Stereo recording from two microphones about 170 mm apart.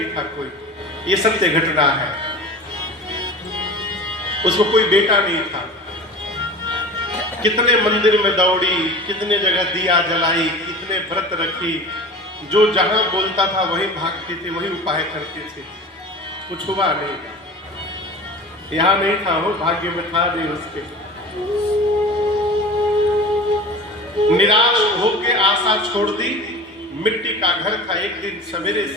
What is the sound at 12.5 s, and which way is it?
A man's voice, 25° right (ahead or behind).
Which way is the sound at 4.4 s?
25° right (ahead or behind).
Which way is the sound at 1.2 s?
30° right (ahead or behind).